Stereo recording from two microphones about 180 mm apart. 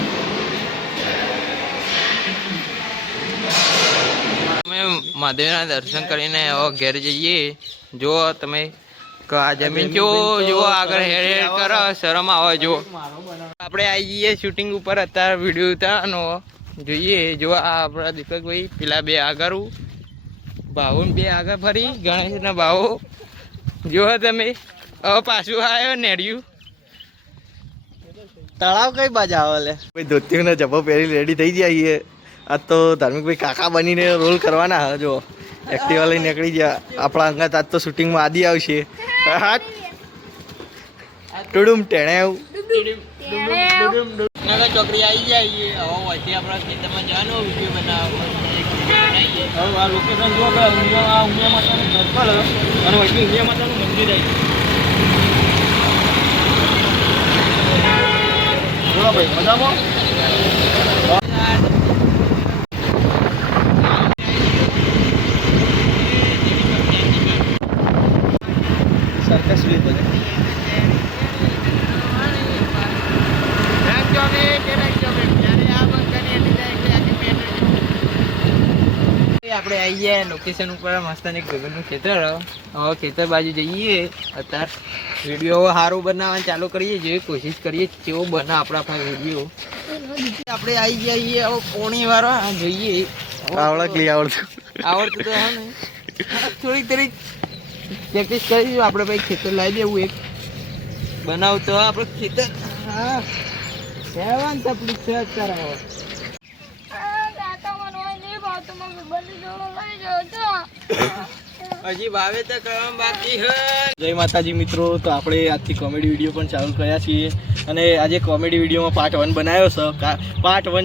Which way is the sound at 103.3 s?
25° right (ahead or behind).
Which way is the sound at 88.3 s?
15° right (ahead or behind).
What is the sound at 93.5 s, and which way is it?
Speech, 20° right (ahead or behind).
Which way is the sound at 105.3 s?
25° right (ahead or behind).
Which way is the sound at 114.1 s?
10° right (ahead or behind).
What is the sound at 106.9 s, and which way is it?
Child singing, 5° right (ahead or behind).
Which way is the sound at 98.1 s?
20° right (ahead or behind).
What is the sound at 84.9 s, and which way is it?
Speech, 30° right (ahead or behind).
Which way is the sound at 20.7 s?
45° left (ahead or behind).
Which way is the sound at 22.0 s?
35° left (ahead or behind).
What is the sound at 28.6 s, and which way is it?
Speech, 20° right (ahead or behind).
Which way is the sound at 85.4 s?
10° right (ahead or behind).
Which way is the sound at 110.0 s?
5° right (ahead or behind).